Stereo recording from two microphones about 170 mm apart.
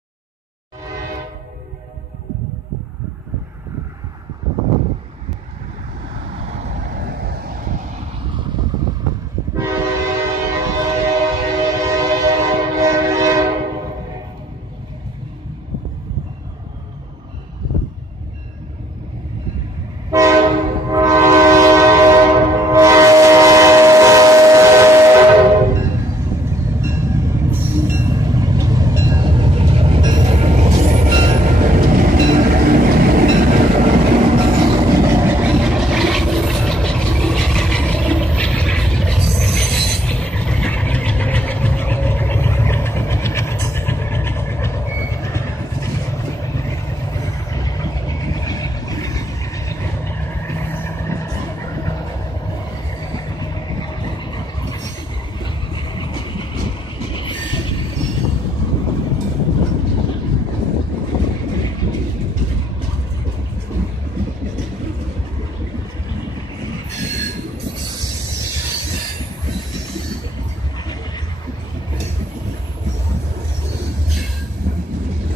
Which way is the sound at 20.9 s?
20° right (ahead or behind).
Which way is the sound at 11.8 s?
20° right (ahead or behind).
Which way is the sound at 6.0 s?
35° right (ahead or behind).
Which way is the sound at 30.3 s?
40° right (ahead or behind).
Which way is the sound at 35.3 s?
5° right (ahead or behind).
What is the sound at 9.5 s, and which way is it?
Train, 15° right (ahead or behind).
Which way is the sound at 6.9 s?
70° right (ahead or behind).